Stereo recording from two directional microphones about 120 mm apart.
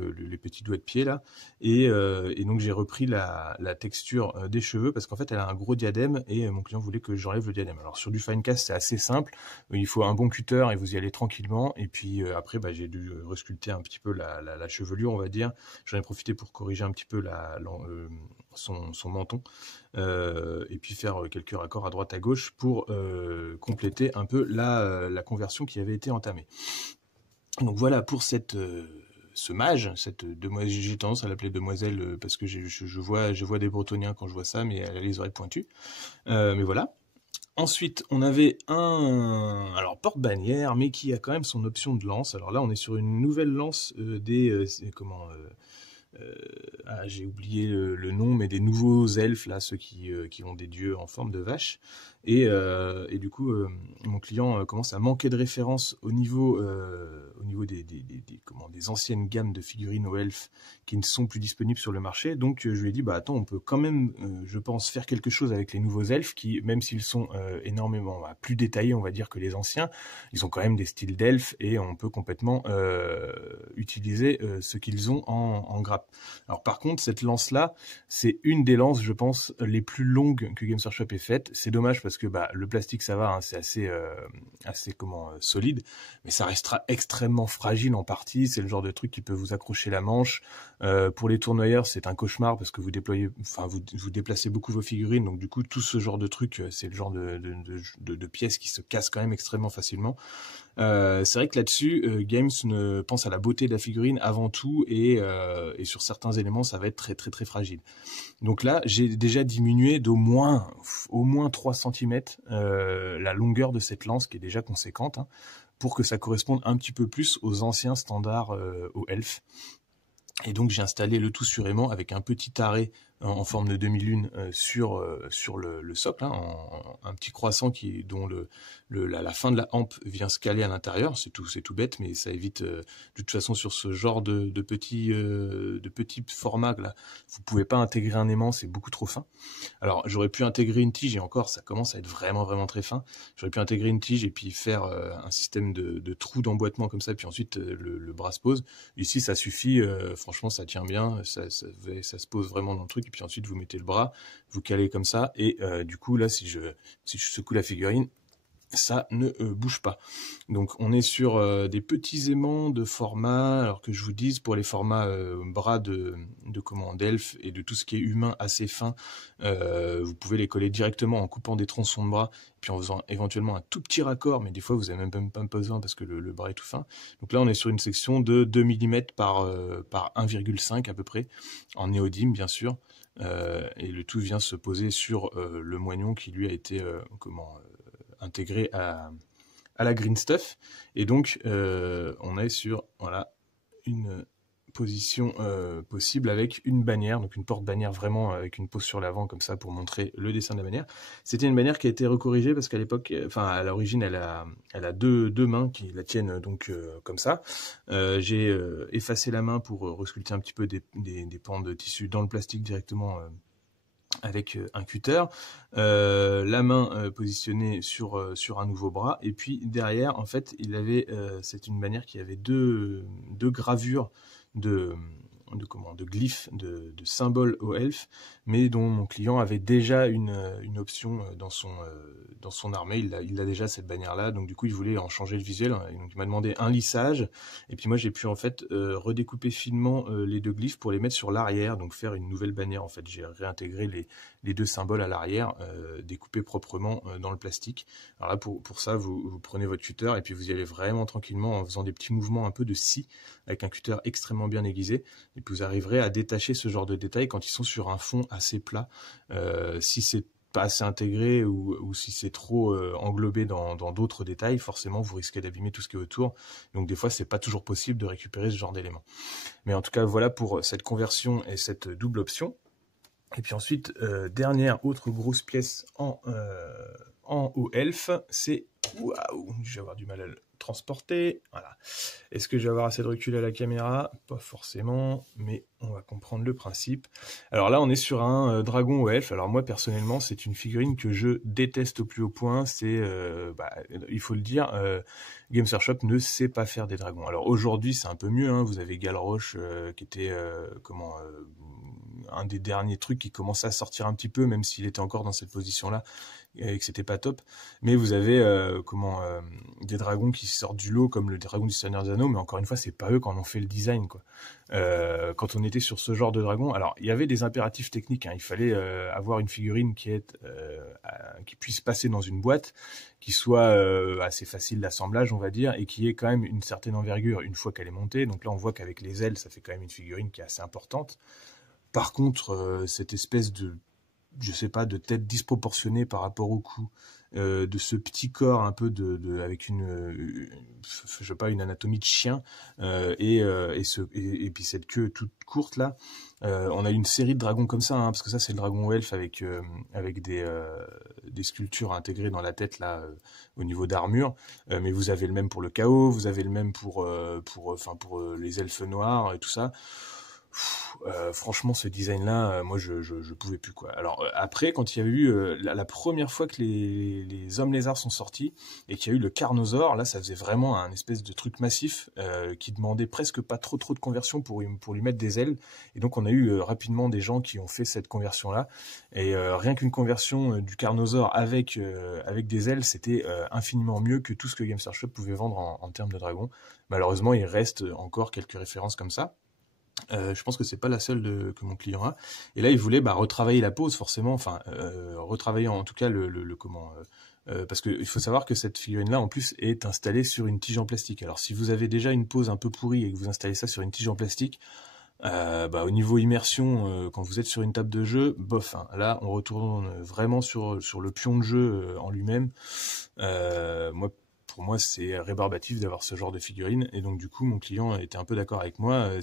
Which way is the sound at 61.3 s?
20° left (ahead or behind).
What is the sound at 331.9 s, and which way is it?
Speech, 35° left (ahead or behind).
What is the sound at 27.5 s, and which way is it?
Speech, 55° left (ahead or behind).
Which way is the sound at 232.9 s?
50° left (ahead or behind).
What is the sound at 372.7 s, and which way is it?
Speech, 50° left (ahead or behind).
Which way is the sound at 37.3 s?
60° left (ahead or behind).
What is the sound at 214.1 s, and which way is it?
Speech, 35° left (ahead or behind).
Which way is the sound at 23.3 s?
35° left (ahead or behind).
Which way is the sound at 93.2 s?
30° left (ahead or behind).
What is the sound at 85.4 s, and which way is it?
Speech, 50° left (ahead or behind).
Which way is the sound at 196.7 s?
15° left (ahead or behind).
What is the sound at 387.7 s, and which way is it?
Speech, 40° left (ahead or behind).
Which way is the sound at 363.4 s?
45° left (ahead or behind).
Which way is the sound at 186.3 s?
55° left (ahead or behind).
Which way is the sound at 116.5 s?
45° left (ahead or behind).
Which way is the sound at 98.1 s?
55° left (ahead or behind).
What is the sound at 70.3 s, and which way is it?
Speech, 15° left (ahead or behind).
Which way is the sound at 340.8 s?
45° left (ahead or behind).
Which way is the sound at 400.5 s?
40° left (ahead or behind).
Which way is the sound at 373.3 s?
25° left (ahead or behind).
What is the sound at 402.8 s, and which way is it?
Speech, 30° left (ahead or behind).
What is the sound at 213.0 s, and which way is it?
Speech, 45° left (ahead or behind).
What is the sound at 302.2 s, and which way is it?
Speech, 25° left (ahead or behind).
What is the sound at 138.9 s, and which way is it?
Speech, 35° left (ahead or behind).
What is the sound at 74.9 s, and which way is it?
Speech, 50° left (ahead or behind).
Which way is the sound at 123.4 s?
35° left (ahead or behind).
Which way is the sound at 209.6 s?
30° left (ahead or behind).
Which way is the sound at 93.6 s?
50° left (ahead or behind).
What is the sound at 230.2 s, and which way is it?
Speech, 40° left (ahead or behind).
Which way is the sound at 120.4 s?
55° left (ahead or behind).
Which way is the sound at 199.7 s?
35° left (ahead or behind).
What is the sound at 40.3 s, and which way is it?
Speech, 30° left (ahead or behind).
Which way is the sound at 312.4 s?
20° left (ahead or behind).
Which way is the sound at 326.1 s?
10° left (ahead or behind).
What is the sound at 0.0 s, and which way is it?
Speech, 40° left (ahead or behind).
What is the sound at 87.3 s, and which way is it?
Speech, 20° left (ahead or behind).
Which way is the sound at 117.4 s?
35° left (ahead or behind).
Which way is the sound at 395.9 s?
45° left (ahead or behind).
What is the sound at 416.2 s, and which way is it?
Speech, 45° left (ahead or behind).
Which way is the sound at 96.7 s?
30° left (ahead or behind).